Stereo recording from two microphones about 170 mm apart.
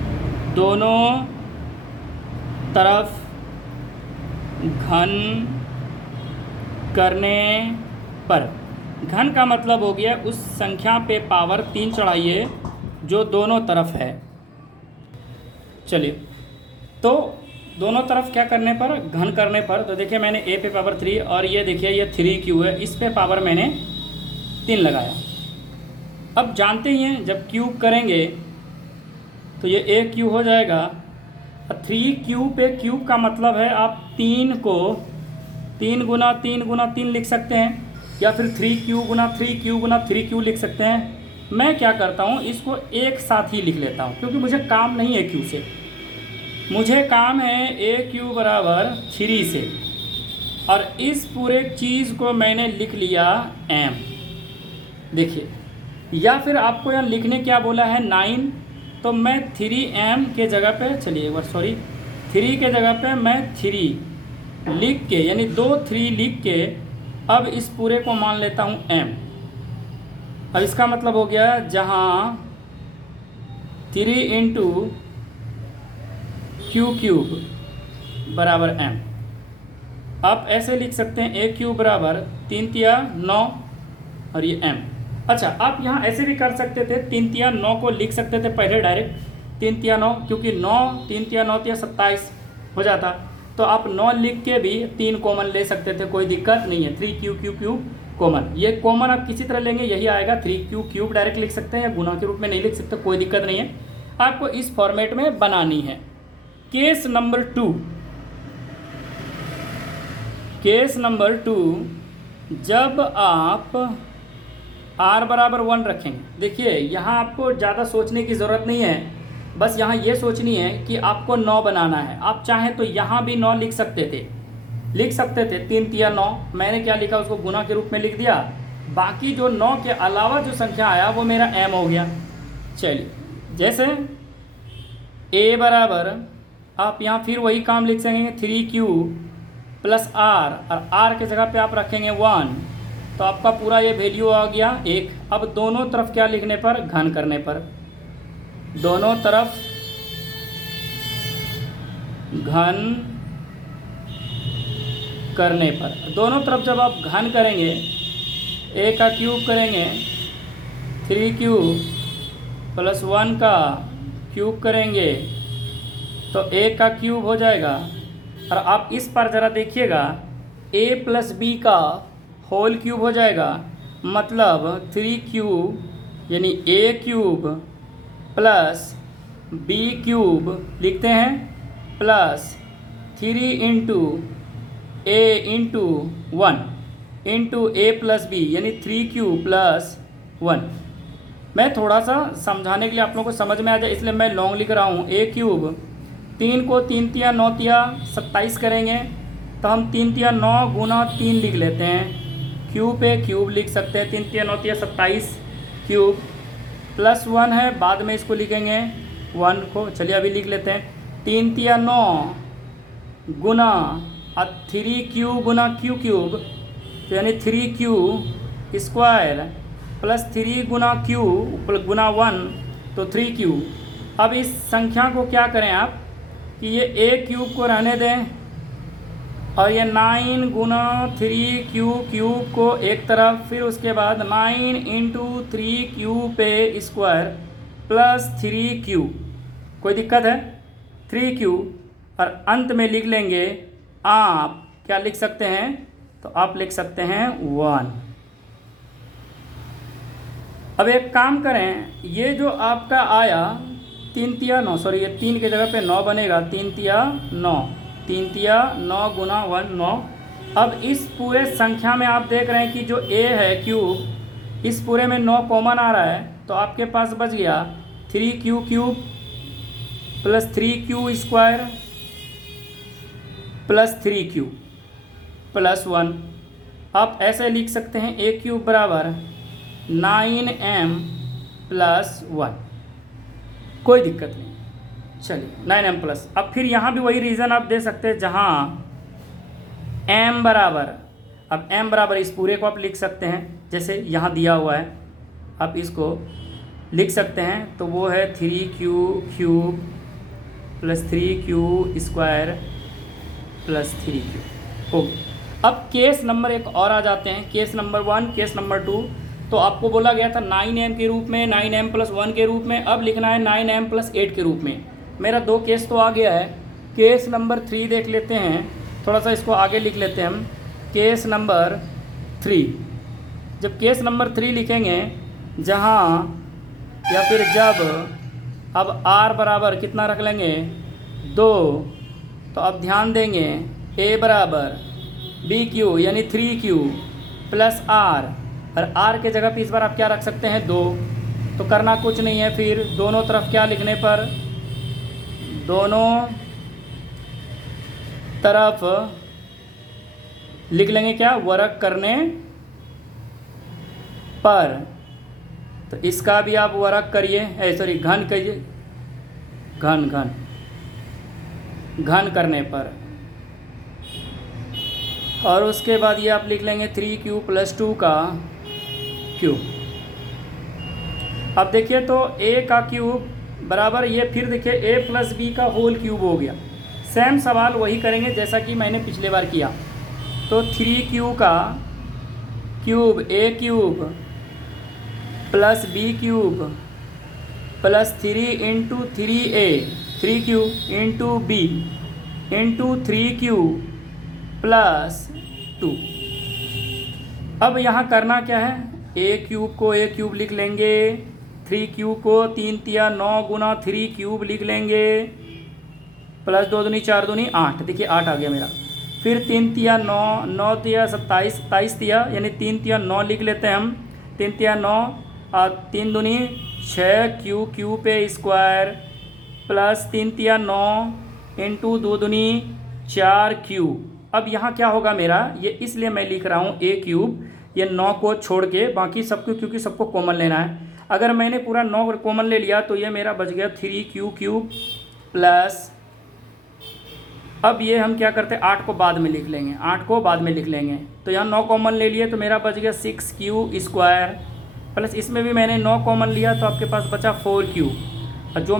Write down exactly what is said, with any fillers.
दोनों तरफ घन करने पर, घन का मतलब हो गया उस संख्या पे पावर तीन चढ़ाइए जो दोनों तरफ है। चलिए, तो दोनों तरफ क्या करने पर, घन करने पर, तो देखिए मैंने ए पे पावर थ्री और ये देखिए ये थ्री क्यू है, इस पे पावर मैंने तीन लगाया। अब जानते ही हैं जब क्यूब करेंगे तो ये ए क्यू हो जाएगा। थ्री क्यू पे क्यूब का मतलब है आप तीन को तीन गुना तीन गुना तीन लिख सकते हैं, या फिर थ्री क्यू गुना थ्री क्यू गुना थ्री क्यू लिख सकते हैं। मैं क्या करता हूँ, इसको एक साथ ही लिख लेता हूँ, क्योंकि मुझे काम नहीं है क्यू से, मुझे काम है ए क्यू बराबर थ्री से। और इस पूरे चीज़ को मैंने लिख लिया एम, देखिए। या फिर आपको यहाँ लिखने क्या बोला है नाइन, तो मैं थ्री एम के जगह पे, चलिए एक बार सॉरी, थ्री के जगह पे मैं थ्री लिख के, यानी दो थ्री लिख के अब इस पूरे को मान लेता हूँ एम। अब इसका मतलब हो गया जहाँ थ्री इंटू क्यू क्यूब बराबर एम। आप ऐसे लिख सकते हैं ए क्यूब बराबर तीन तिया नौ और ये एम। अच्छा, आप यहाँ ऐसे भी कर सकते थे, तीन तिया नौ को लिख सकते थे पहले डायरेक्ट, तीन तिया नौ, क्योंकि नौ तीन तिया नौ तिया सत्ताईस हो जाता, तो आप नौ लिख के भी तीन कॉमन ले सकते थे, कोई दिक्कत नहीं है। Three Q Q cube common, ये कॉमन आप किसी तरह लेंगे यही आएगा, थ्री क्यू क्यूब डायरेक्ट लिख सकते हैं या गुना के रूप में नहीं लिख सकते, कोई दिक्कत नहीं है। आपको इस फॉर्मेट में बनानी है। Case number two, case number two, जब आप r बराबर वन रखेंगे, देखिए यहाँ आपको ज़्यादा सोचने की ज़रूरत नहीं है, बस यहाँ ये सोचनी है कि आपको नौ बनाना है। आप चाहें तो यहाँ भी नौ लिख सकते थे, लिख सकते थे तीन तिया नौ, मैंने क्या लिखा उसको गुना के रूप में लिख दिया, बाकी जो नौ के अलावा जो संख्या आया वो मेरा m हो गया। चलिए, जैसे a बराबर, आप यहाँ फिर वही काम लिख सकेंगे, थ्री क्यू प्लस आर, और r के जगह पे आप रखेंगे वन, तो आपका पूरा ये वैल्यू आ गया एक। अब दोनों तरफ क्या लिखने पर, घन करने पर, दोनों तरफ घन करने पर, दोनों तरफ जब आप घन करेंगे, ए का क्यूब करेंगे, थ्री क्यूब प्लस वन का क्यूब करेंगे तो ए का क्यूब हो जाएगा। और आप इस पर ज़रा देखिएगा, ए प्लस बी का होल क्यूब हो जाएगा, मतलब थ्री क्यूब यानी ए क्यूब प्लस बी क्यूब लिखते हैं, प्लस थ्री इंटू ए इंटू वन इंटू ए प्लस बी यानी थ्री क्यूब प्लस वन। मैं थोड़ा सा समझाने के लिए आप लोगों को समझ में आ जाए इसलिए मैं लॉन्ग लिख रहा हूँ। ए क्यूब, तीन को तीन तिया नौ तिया सत्ताईस करेंगे तो हम तीन तिया नौ गुना तीन लिख लेते हैं, क्यूब पे क्यूब लिख सकते हैं, तीन तिया नौ तिया सत्ताईस क्यूब, प्लस वन है बाद में इसको लिखेंगे वन को, चलिए अभी लिख लेते हैं, तीन तिया नौ गुना और थ्री क्यूब गुना क्यू क्यूब, तो यानी three Q square plus three गुना क्यू गुना वन तो थ्री क्यू। अब इस संख्या को क्या करें आप कि ये ए क्यूब को रहने दें और ये नाइन गुना थ्री क्यू क्यूब को एक तरफ, फिर उसके बाद नाइन इंटू थ्री क्यू पे स्क्वायर प्लस थ्री क्यू। कोई दिक्कत है? थ्री क्यू और अंत में लिख लेंगे आप, क्या लिख सकते हैं, तो आप लिख सकते हैं वन। अब एक काम करें, ये जो आपका आया तीन तिया नौ, सॉरी ये तीन के जगह पे नौ बनेगा, तीन तिया नौ, तीन तिया नौ गुना वन नौ। अब इस पूरे संख्या में आप देख रहे हैं कि जो ए है क्यूब, इस पूरे में नौ कॉमन आ रहा है, तो आपके पास बच गया three Q cube plus three Q square plus three Q plus one. आप ऐसे लिख सकते हैं ए क्यूब बराबर नाइन एम प्लस वन, कोई दिक्कत नहीं। चलिए नाइन एम प्लस, अब फिर यहाँ भी वही रीज़न आप दे सकते हैं जहाँ m बराबर, अब m बराबर इस पूरे को आप लिख सकते हैं जैसे यहाँ दिया हुआ है, आप इसको लिख सकते हैं, तो वो है three Q cube plus three Q square plus three Q. Okay, अब केस नंबर एक और आ जाते हैं, case number one, case number two. तो आपको बोला गया था नाइन एम के रूप में, नाइन एम प्लस वन के रूप में, अब लिखना है नाइन एम प्लस एट के रूप में। मेरा दो केस तो आ गया है, केस नंबर थ्री देख लेते हैं, थोड़ा सा इसको आगे लिख लेते हैं हम, केस नंबर थ्री। जब केस नंबर थ्री लिखेंगे, जहाँ या फिर जब अब आर बराबर कितना रख लेंगे, दो, तो अब ध्यान देंगे ए बराबर बी क्यू यानी थ्री क्यू प्लस आर, और आर के जगह पे इस बार आप क्या रख सकते हैं, दो। तो करना कुछ नहीं है, फिर दोनों तरफ क्या लिखने पर, दोनों तरफ लिख लेंगे क्या, वर्ग करने पर। तो इसका भी आप वर्ग करिए, सॉरी घन करिए, घन घन घन करने पर, और उसके बाद ये आप लिख लेंगे थ्री क्यू प्लस टू का क्यूब। अब देखिए तो a का क्यूब बराबर, ये फिर देखिए a प्लस बी का होल क्यूब हो गया। सेम सवाल वही करेंगे जैसा कि मैंने पिछले बार किया। तो थ्री क्यू का cube a cube plus B cube plus three into three A, three Q into B into three Q plus two. अब यहाँ करना क्या है, ए क्यूब को ए क्यूब लिख लेंगे, थ्री क्यूब को तीन तिया नौ गुना थ्री क्यूब लिख लेंगे, प्लस दो दूनी चार दूनी आठ, देखिए आठ आ गया मेरा। फिर तीन तिया नौ, नौ तिया सत्ताईस, सत्ताईस तिया यानी तीन तिया नौ लिख लेते हैं हम, तीन तिया नौ और तीन दूनी छः क्यू क्यू पे स्क्वायर प्लस तीन तिया नौ इंटू दो दूनी चार क्यू। अब यहाँ क्या होगा मेरा, ये इसलिए मैं लिख रहा हूँ ए क्यूब, ये नौ को छोड़ के बाकी सबको, क्योंकि सबको कॉमन लेना है। अगर मैंने पूरा नौ कॉमन ले लिया तो ये मेरा बच गया थ्री क्यू क्यूब प्लस, अब ये हम क्या करते हैं, आठ को बाद में लिख लेंगे, आठ को बाद में लिख लेंगे। तो यहाँ नौ कॉमन ले लिए तो मेरा बच गया सिक्स क्यू स्क्वायर प्लस, इसमें भी मैंने नौ कॉमन लिया तो आपके पास बचा फोर क्यू, और जो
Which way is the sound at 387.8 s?
20° right (ahead or behind).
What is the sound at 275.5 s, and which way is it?
A woman's voice, 20° right (ahead or behind).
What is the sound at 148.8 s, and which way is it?
A man's voice, 25° right (ahead or behind).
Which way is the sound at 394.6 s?
20° right (ahead or behind).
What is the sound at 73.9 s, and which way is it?
Speech, 30° right (ahead or behind).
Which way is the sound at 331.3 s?
20° right (ahead or behind).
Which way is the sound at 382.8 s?
20° right (ahead or behind).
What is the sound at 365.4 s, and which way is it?
A man's voice, 20° right (ahead or behind).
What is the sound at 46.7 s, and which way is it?
A woman's voice, 35° right (ahead or behind).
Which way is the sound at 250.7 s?
15° right (ahead or behind).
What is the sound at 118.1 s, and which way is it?
Speech, 20° right (ahead or behind).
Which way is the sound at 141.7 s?
30° right (ahead or behind).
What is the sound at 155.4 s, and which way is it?
A man's voice, 25° right (ahead or behind).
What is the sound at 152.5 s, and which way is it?
A man's voice, 30° right (ahead or behind).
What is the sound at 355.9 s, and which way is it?
A man's voice, 20° right (ahead or behind).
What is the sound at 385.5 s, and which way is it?
Speech, 15° right (ahead or behind).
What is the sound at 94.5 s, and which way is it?
Speech, 30° right (ahead or behind).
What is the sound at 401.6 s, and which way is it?
Speech, 15° right (ahead or behind).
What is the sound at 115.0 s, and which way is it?
Speech, 30° right (ahead or behind).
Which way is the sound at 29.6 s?
35° right (ahead or behind).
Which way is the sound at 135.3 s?
25° right (ahead or behind).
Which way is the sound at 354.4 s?
20° right (ahead or behind).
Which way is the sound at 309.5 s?
25° right (ahead or behind).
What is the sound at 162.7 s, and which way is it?
A man's voice, 30° right (ahead or behind).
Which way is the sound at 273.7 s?
20° right (ahead or behind).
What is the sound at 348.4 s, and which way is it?
Speech, 20° right (ahead or behind).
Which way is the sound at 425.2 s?
20° right (ahead or behind).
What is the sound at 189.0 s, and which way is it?
Speech, 20° right (ahead or behind).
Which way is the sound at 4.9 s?
40° right (ahead or behind).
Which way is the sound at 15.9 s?
35° right (ahead or behind).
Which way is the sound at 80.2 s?
30° right (ahead or behind).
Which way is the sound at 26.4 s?
35° right (ahead or behind).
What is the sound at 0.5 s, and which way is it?
Speech, 40° right (ahead or behind).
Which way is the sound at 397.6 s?
20° right (ahead or behind).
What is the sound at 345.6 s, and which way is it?
A woman's voice, 15° right (ahead or behind).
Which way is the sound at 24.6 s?
35° right (ahead or behind).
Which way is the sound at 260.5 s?
20° right (ahead or behind).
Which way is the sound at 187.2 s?
25° right (ahead or behind).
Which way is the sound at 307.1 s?
30° right (ahead or behind).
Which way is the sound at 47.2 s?
35° right (ahead or behind).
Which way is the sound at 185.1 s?
25° right (ahead or behind).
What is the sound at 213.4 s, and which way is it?
Speech, 20° right (ahead or behind).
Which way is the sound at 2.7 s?
40° right (ahead or behind).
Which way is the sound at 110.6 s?
30° right (ahead or behind).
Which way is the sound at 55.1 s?
30° right (ahead or behind).